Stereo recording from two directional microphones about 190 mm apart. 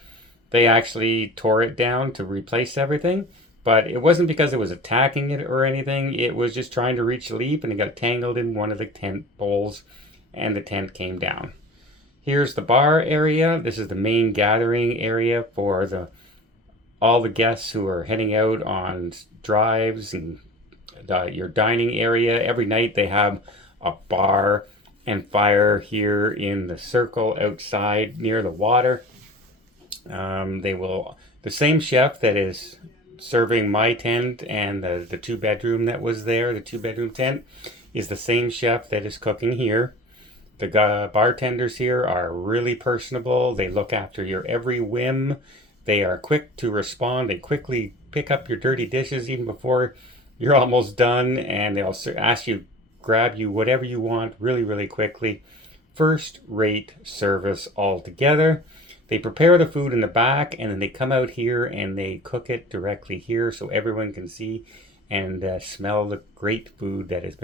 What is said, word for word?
They actually tore it down to replace everything, but it wasn't because it was attacking it or anything. It was just trying to reach Leap, and it got tangled in one of the tent poles, and the tent came down. Here's the bar area. This is the main gathering area for the all the guests who are heading out on drives, and the, your dining area. Every night they have a bar and fire here in the circle outside near the water. Um, they will, the same chef that is serving my tent and the, the two bedroom that was there, the two bedroom tent, is the same chef that is cooking here. The uh, bartenders here are really personable. They look after your every whim. They are quick to respond. They quickly pick up your dirty dishes even before you're almost done, and they'll ask you, grab you whatever you want really, really quickly. First-rate service altogether. They prepare the food in the back, and then they come out here and they cook it directly here so everyone can see and uh, smell the great food that has been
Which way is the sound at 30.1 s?
30° right (ahead or behind).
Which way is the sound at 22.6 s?
35° right (ahead or behind).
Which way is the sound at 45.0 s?
30° right (ahead or behind).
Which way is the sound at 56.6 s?
30° right (ahead or behind).